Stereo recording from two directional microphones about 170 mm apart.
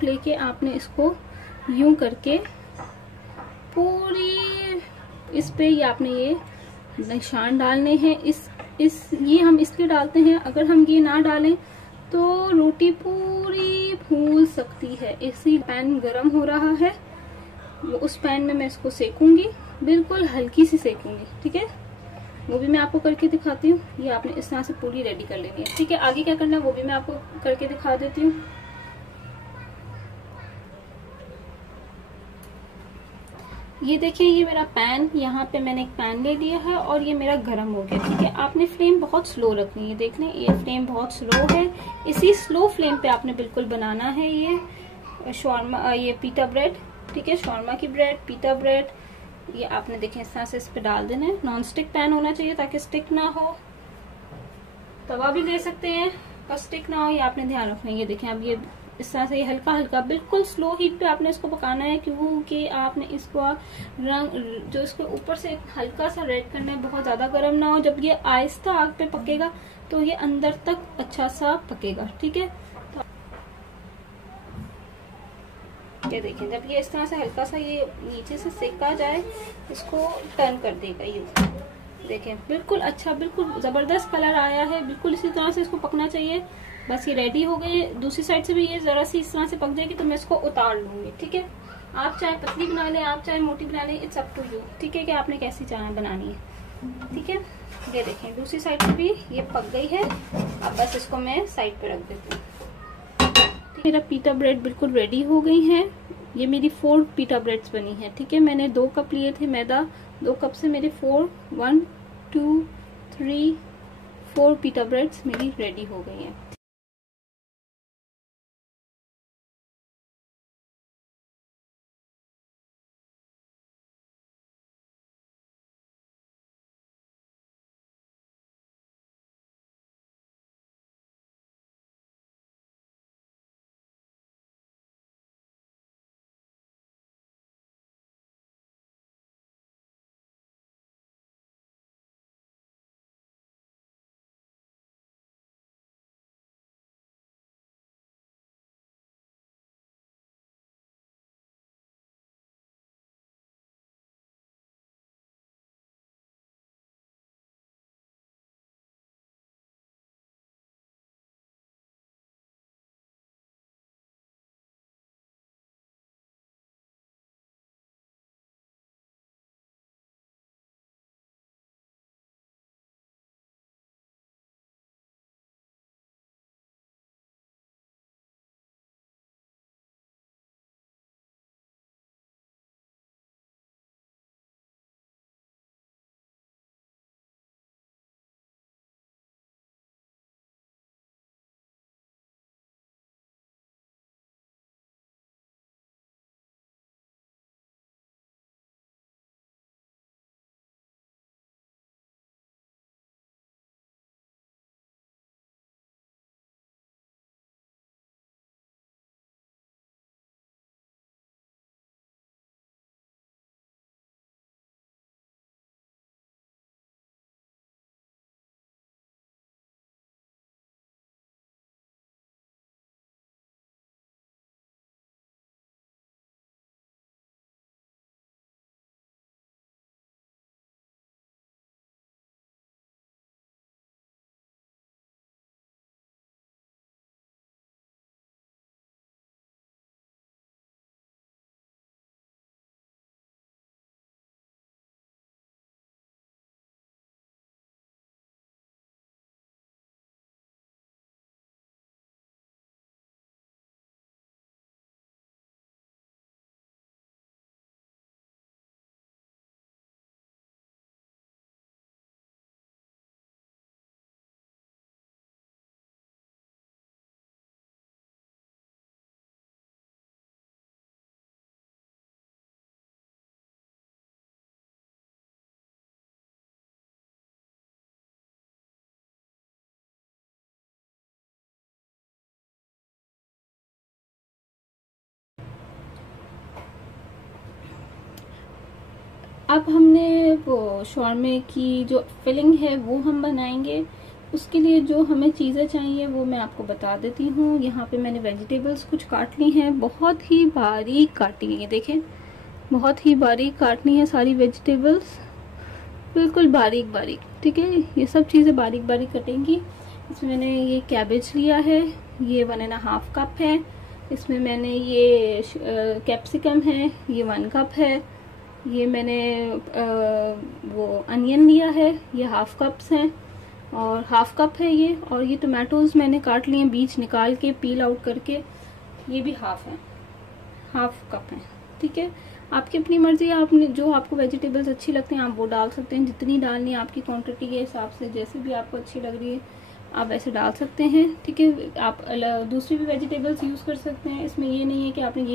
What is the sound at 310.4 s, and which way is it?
A woman's voice, 50° left (ahead or behind).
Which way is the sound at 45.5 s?
45° right (ahead or behind).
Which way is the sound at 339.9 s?
55° left (ahead or behind).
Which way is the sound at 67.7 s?
35° right (ahead or behind).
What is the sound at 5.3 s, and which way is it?
A woman's voice, 55° left (ahead or behind).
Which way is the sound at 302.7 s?
55° left (ahead or behind).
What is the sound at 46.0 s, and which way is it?
A woman's voice, 50° right (ahead or behind).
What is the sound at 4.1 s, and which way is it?
Child singing, 60° left (ahead or behind).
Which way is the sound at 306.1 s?
50° left (ahead or behind).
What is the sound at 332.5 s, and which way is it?
A woman's voice, 55° left (ahead or behind).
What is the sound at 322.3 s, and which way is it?
A woman's voice, 45° left (ahead or behind).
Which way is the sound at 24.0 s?
55° left (ahead or behind).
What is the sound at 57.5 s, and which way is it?
A woman's voice, 40° right (ahead or behind).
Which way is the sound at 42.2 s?
35° right (ahead or behind).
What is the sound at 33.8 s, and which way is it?
A woman's voice, 30° right (ahead or behind).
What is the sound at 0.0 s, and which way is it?
A woman's voice, 55° left (ahead or behind).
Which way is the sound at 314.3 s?
50° left (ahead or behind).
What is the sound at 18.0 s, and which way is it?
A woman's voice, 55° left (ahead or behind).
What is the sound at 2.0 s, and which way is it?
A woman's voice, 55° left (ahead or behind).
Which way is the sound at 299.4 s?
50° left (ahead or behind).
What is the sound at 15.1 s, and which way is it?
A woman's voice, 55° left (ahead or behind).